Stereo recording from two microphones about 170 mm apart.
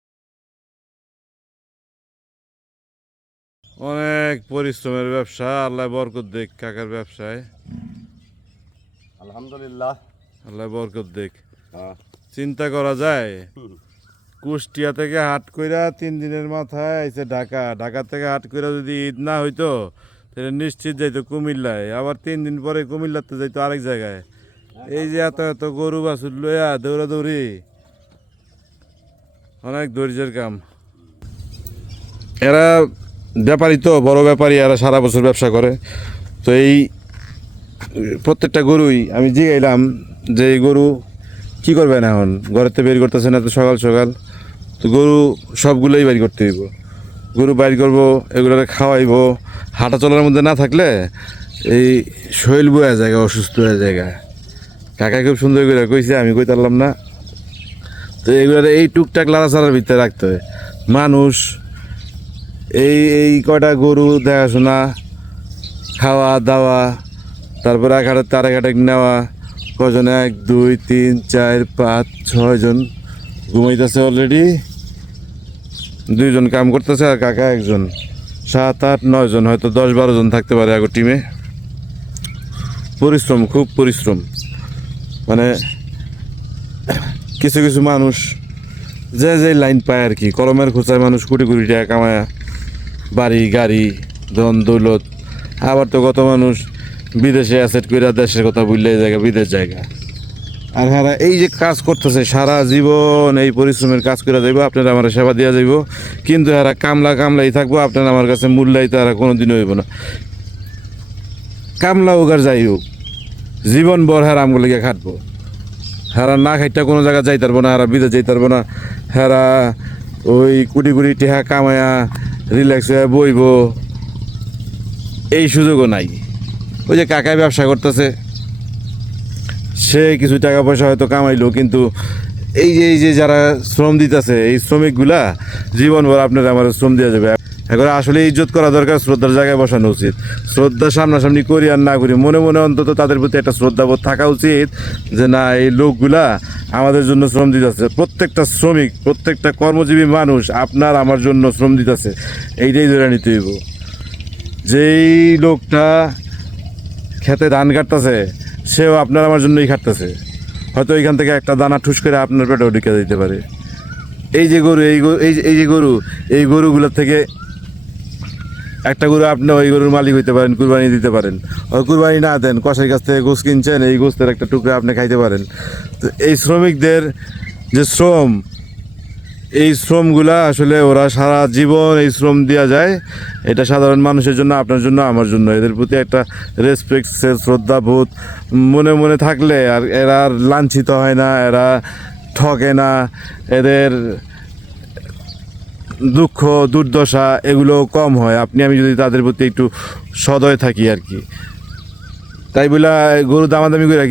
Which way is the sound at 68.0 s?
10° right (ahead or behind).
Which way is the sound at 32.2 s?
5° right (ahead or behind).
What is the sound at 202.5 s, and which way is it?
Speech, centre (ahead or behind).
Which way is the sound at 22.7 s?
20° right (ahead or behind).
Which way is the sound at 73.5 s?
30° right (ahead or behind).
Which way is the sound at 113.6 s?
10° right (ahead or behind).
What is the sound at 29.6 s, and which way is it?
A man's voice, 10° right (ahead or behind).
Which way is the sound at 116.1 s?
10° right (ahead or behind).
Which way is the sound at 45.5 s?
5° right (ahead or behind).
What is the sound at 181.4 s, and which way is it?
Speech, centre (ahead or behind).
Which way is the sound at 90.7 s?
20° right (ahead or behind).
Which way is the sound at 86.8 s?
20° right (ahead or behind).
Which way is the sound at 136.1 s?
5° right (ahead or behind).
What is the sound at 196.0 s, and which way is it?
Speech, 10° right (ahead or behind).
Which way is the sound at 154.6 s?
10° right (ahead or behind).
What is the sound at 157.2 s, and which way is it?
Speech, 5° right (ahead or behind).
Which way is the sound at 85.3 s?
15° right (ahead or behind).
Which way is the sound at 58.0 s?
10° right (ahead or behind).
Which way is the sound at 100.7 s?
20° right (ahead or behind).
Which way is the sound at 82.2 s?
15° right (ahead or behind).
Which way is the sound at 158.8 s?
10° right (ahead or behind).